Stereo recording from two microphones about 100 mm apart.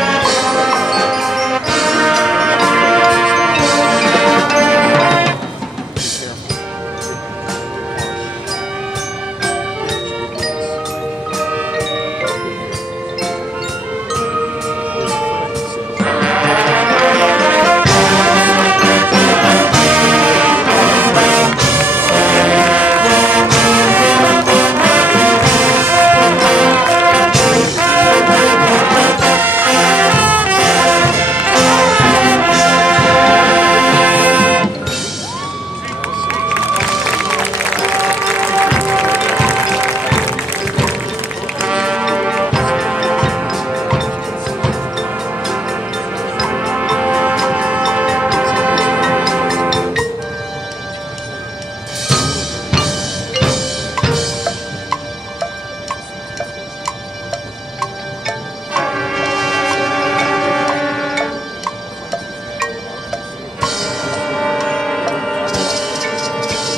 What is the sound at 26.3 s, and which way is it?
Brass instrument, 10° right (ahead or behind).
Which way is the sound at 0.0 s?
5° right (ahead or behind).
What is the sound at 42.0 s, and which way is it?
Music, 5° right (ahead or behind).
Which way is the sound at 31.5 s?
5° right (ahead or behind).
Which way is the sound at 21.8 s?
20° right (ahead or behind).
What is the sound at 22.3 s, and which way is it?
Music, 15° right (ahead or behind).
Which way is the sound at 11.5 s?
10° right (ahead or behind).